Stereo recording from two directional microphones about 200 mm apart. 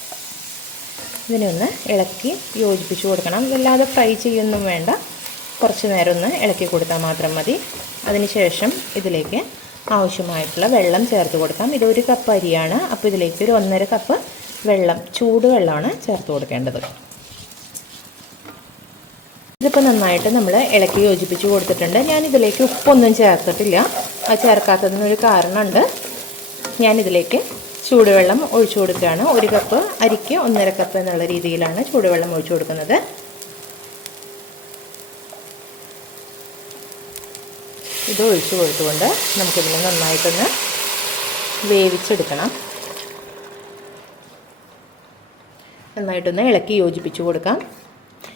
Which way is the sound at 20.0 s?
40° left (ahead or behind).